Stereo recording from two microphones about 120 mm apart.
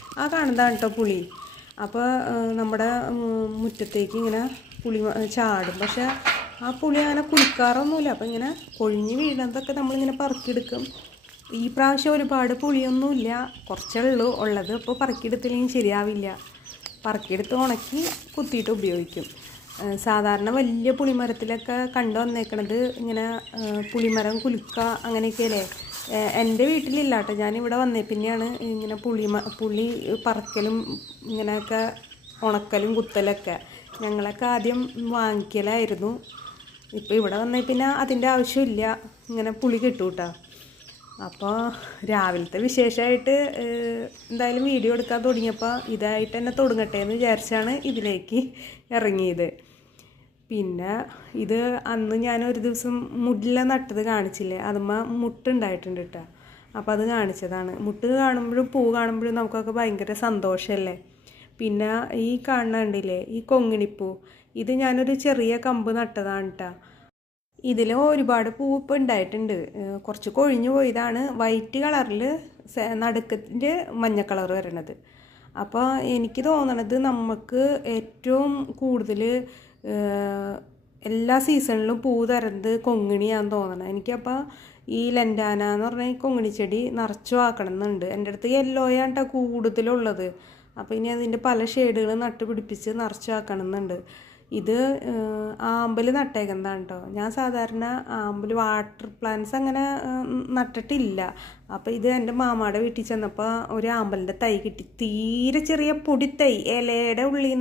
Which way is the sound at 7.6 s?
25° left (ahead or behind).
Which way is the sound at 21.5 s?
20° left (ahead or behind).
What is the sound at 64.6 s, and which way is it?
A woman's voice, 15° left (ahead or behind).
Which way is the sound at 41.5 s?
20° left (ahead or behind).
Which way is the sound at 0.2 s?
25° left (ahead or behind).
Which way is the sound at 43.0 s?
25° left (ahead or behind).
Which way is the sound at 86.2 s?
25° left (ahead or behind).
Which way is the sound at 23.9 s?
5° left (ahead or behind).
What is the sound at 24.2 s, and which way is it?
Speech, 30° left (ahead or behind).